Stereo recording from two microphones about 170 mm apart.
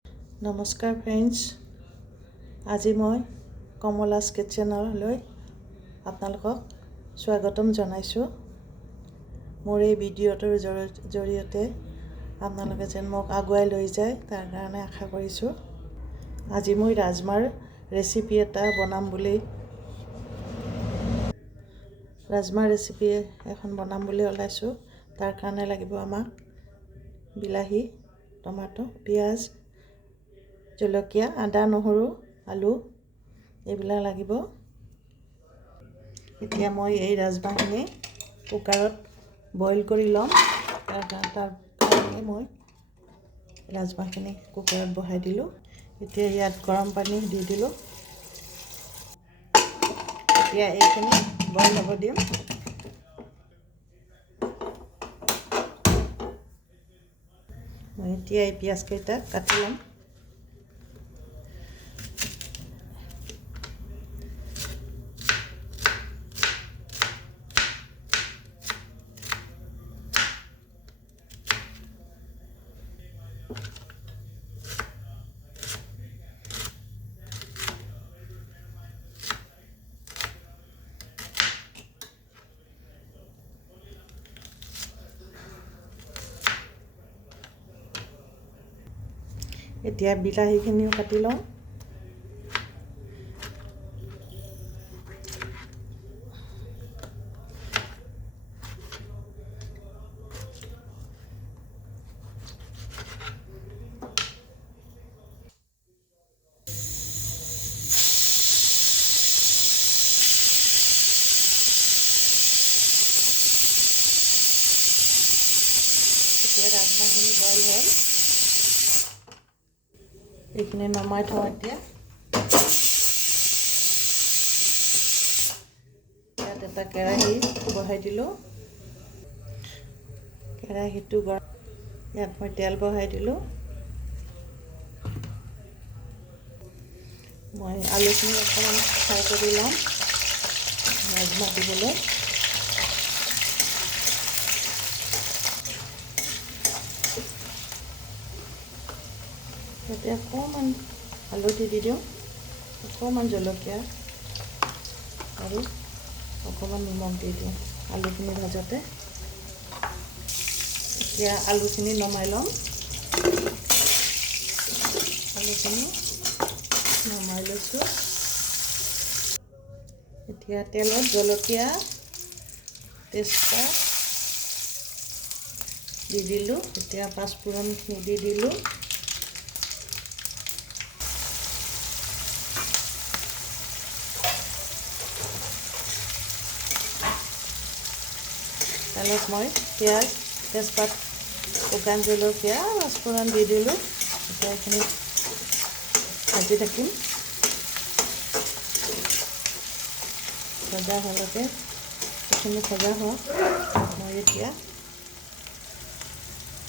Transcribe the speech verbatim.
নমস্কাৰ ফ্ৰেণ্ডছ, আজি মই কমলাছ কিটচেনলৈ আপোনালোকক স্বাগতম জনাইছোঁ। মোৰ এই ভিডিঅ'টোৰ জৰিয়তে আপোনালোকে যেন মোক আগুৱাই লৈ যায় তাৰ কাৰণে আশা কৰিছোঁ। আজি মই ৰাজমাৰ ৰেচিপি এটা বনাম বুলি ৰাজমাৰ ৰেচিপি এখন বনাম বুলি ওলাইছোঁ। তাৰ কাৰণে লাগিব আমাক বিলাহী, টমাটো, পিঁয়াজ, জলকীয়া, আদা, নহৰু, আলু এইবিলাক লাগিব। এতিয়া মই এই ৰাজমাহখিনি কুকাৰত বইল কৰি ল'ম। তাৰ কাৰণে মই ৰাজমাহখিনি কুকাৰত বহাই দিলোঁ। এতিয়া ইয়াত গৰম পানী দি দিলোঁ। এতিয়া এইখিনি বইল হ'ব দিম। মই এতিয়া এই পিঁয়াজকেইটা কাটি ল'ম। এতিয়া বিলাহীখিনিও কাটি লওঁ। এতিয়া ৰাজমাহখিনি বইল হ'ল। এইখিনি নমাই থওঁ। এতিয়া ইয়াত এটা কেৰাহী বহাই দিলোঁ। কেৰাহীটো গৰম, ইয়াত মই তেল বহাই দিলোঁ। মই আলুখিনি অকণমান ফ্ৰাই কৰি ল'ম ৰাজমা দিবলৈ। ইয়াতে অকণমান হালধি দি দিওঁ, অকণমান জলকীয়া আৰু অকণমান নিমখ দি দিওঁ আলুখিনি ভাজোঁতে। এতিয়া আলুখিনি নমাই ল'ম। আলুখিনি নমাই লৈছোঁ। এতিয়া তেলত জলকীয়া, তেজপাত দি দিলোঁ। এতিয়া পাঁচফোৰণখিনি দি দিলোঁ। তেলত মই পিঁয়াজ, তেজপাত, শুকান জলকীয়া, পাঁচফোৰণ দি দিলোঁ। এতিয়া এইখিনি ভাজি থাকিম ভজা হোৱালৈকে। এইখিনি ভজা হওক। মই এতিয়া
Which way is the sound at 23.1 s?
25° right (ahead or behind).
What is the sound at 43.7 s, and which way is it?
Speech, 40° right (ahead or behind).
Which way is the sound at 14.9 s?
25° right (ahead or behind).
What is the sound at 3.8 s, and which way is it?
A woman's voice, 20° right (ahead or behind).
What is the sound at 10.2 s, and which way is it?
Speech, 25° right (ahead or behind).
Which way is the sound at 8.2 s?
20° right (ahead or behind).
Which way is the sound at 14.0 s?
Centre (ahead or behind).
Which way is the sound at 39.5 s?
35° right (ahead or behind).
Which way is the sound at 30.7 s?
30° right (ahead or behind).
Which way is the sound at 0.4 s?
30° right (ahead or behind).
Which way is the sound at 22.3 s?
25° right (ahead or behind).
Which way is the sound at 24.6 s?
15° right (ahead or behind).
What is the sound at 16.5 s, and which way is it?
A woman's voice, 35° right (ahead or behind).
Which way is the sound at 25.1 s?
30° right (ahead or behind).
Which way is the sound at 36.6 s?
40° right (ahead or behind).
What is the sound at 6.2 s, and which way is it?
Speech, 25° right (ahead or behind).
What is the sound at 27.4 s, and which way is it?
Speech, 35° right (ahead or behind).